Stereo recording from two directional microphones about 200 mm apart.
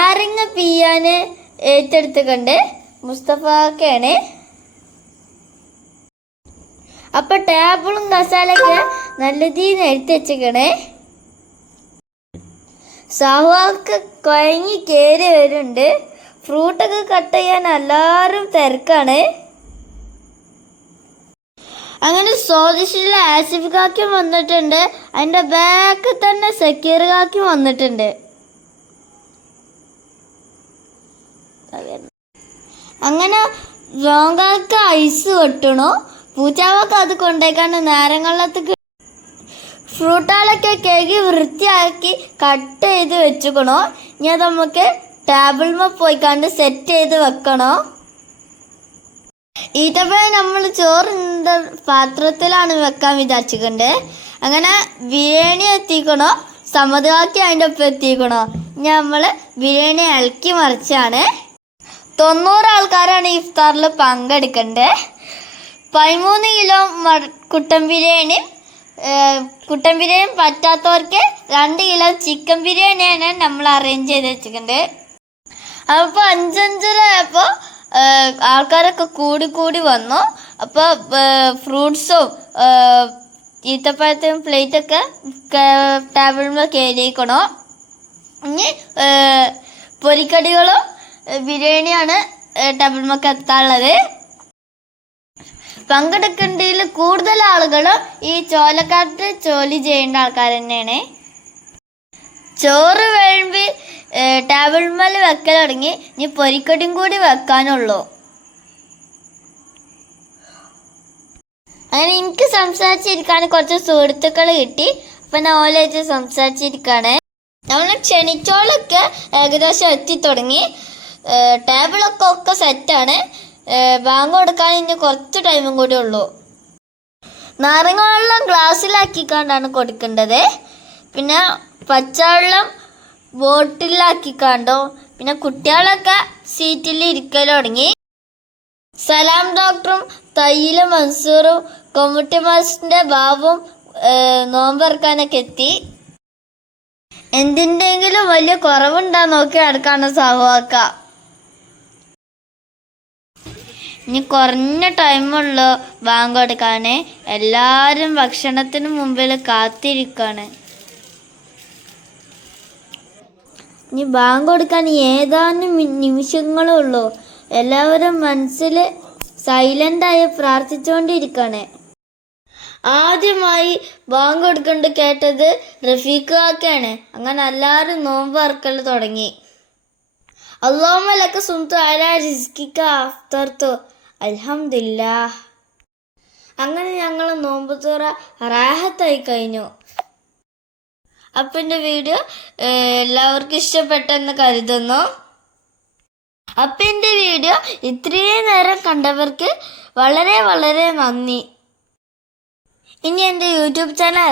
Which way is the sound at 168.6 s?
25° left (ahead or behind).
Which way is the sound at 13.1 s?
5° right (ahead or behind).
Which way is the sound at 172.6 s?
30° right (ahead or behind).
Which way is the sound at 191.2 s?
30° right (ahead or behind).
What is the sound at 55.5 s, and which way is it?
Speech, 20° left (ahead or behind).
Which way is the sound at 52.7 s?
15° left (ahead or behind).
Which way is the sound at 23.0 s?
15° right (ahead or behind).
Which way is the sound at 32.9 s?
20° right (ahead or behind).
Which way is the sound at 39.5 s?
15° right (ahead or behind).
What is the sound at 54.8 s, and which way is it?
A woman's voice, 10° right (ahead or behind).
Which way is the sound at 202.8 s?
30° right (ahead or behind).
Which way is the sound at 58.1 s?
Centre (ahead or behind).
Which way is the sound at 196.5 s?
35° right (ahead or behind).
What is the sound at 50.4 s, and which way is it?
A woman's voice, 15° right (ahead or behind).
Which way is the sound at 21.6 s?
20° right (ahead or behind).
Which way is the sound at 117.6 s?
25° right (ahead or behind).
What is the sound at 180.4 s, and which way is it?
Speech, 20° right (ahead or behind).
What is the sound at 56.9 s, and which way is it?
Speech, 20° left (ahead or behind).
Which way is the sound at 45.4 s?
15° right (ahead or behind).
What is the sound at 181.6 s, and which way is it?
A child's voice, 20° right (ahead or behind).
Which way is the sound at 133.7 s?
Centre (ahead or behind).